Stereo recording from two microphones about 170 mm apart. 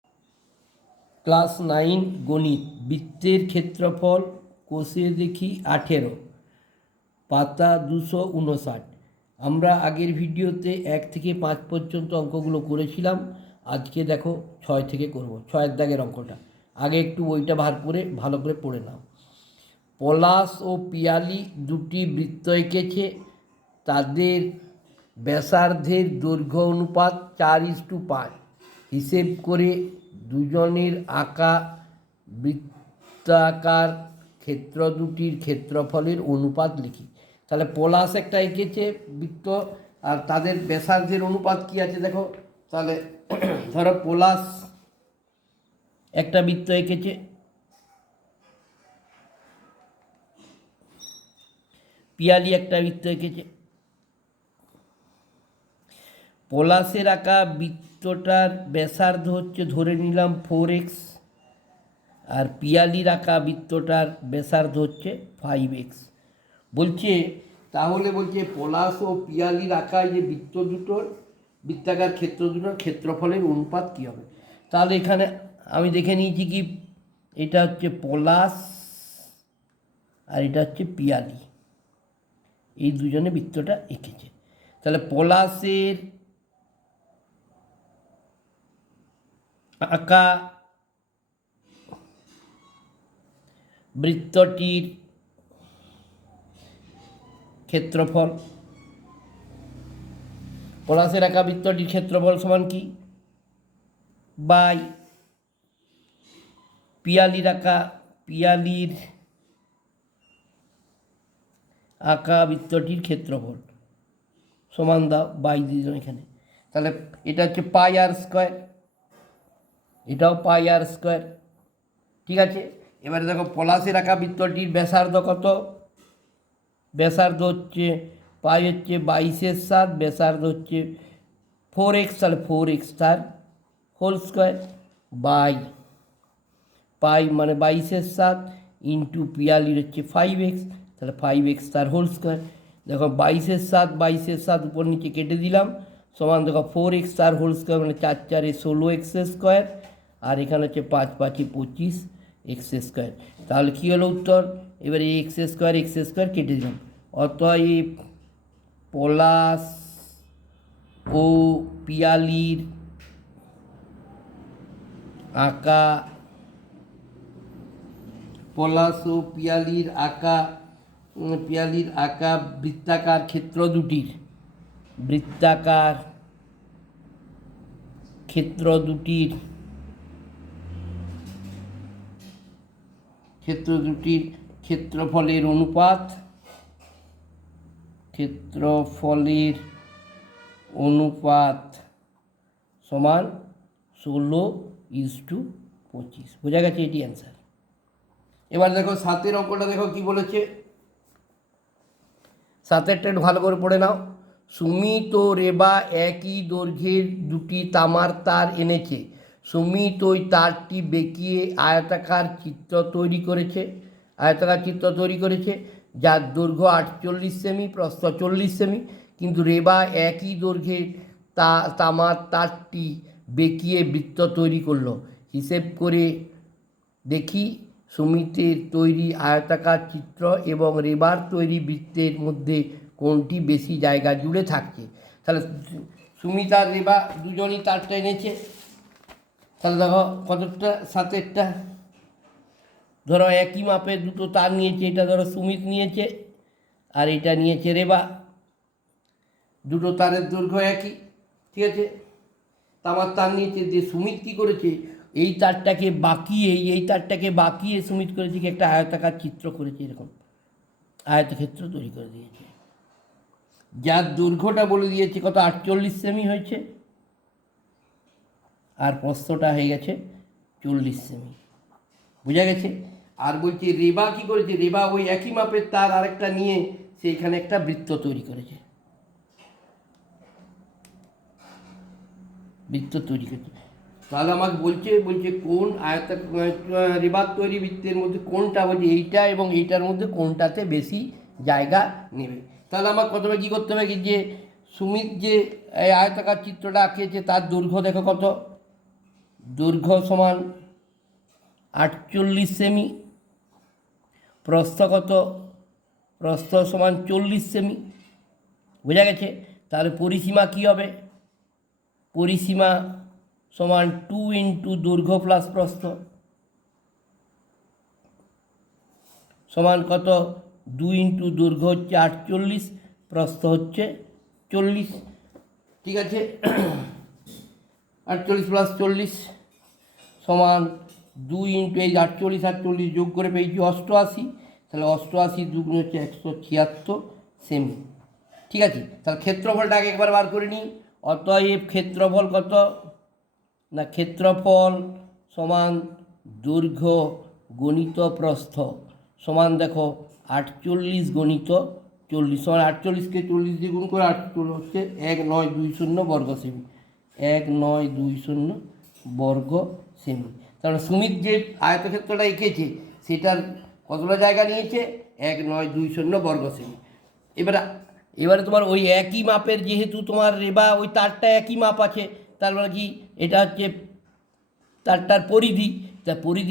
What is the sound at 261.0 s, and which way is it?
A man's voice, 45° left (ahead or behind).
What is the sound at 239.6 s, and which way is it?
A man's voice, 30° left (ahead or behind).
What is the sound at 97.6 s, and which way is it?
A man's voice, 40° left (ahead or behind).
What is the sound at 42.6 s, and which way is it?
A man's voice, 20° left (ahead or behind).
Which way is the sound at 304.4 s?
50° left (ahead or behind).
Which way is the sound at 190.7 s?
35° left (ahead or behind).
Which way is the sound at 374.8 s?
40° left (ahead or behind).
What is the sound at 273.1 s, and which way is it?
A man's voice, 20° left (ahead or behind).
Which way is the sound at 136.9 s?
35° left (ahead or behind).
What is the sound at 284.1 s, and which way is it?
A man's voice, 15° left (ahead or behind).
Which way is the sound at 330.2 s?
30° left (ahead or behind).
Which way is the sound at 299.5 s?
35° left (ahead or behind).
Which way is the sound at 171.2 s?
30° left (ahead or behind).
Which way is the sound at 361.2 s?
20° left (ahead or behind).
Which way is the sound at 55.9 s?
40° left (ahead or behind).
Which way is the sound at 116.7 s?
20° left (ahead or behind).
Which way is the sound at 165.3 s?
40° left (ahead or behind).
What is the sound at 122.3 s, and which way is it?
Speech, 20° left (ahead or behind).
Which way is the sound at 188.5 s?
35° left (ahead or behind).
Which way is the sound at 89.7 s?
45° left (ahead or behind).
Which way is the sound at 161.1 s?
50° left (ahead or behind).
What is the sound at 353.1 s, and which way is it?
A man's voice, 30° left (ahead or behind).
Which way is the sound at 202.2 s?
25° left (ahead or behind).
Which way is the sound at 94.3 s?
40° left (ahead or behind).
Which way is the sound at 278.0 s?
30° left (ahead or behind).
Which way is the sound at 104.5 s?
45° left (ahead or behind).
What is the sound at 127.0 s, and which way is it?
Speech, 35° left (ahead or behind).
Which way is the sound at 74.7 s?
35° left (ahead or behind).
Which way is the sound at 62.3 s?
40° left (ahead or behind).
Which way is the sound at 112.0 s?
45° left (ahead or behind).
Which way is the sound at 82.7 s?
45° left (ahead or behind).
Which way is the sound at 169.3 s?
20° right (ahead or behind).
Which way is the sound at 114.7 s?
45° left (ahead or behind).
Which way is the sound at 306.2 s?
45° left (ahead or behind).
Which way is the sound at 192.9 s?
40° left (ahead or behind).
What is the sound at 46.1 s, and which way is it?
Speech, 35° left (ahead or behind).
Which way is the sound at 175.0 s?
40° left (ahead or behind).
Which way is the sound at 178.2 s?
40° left (ahead or behind).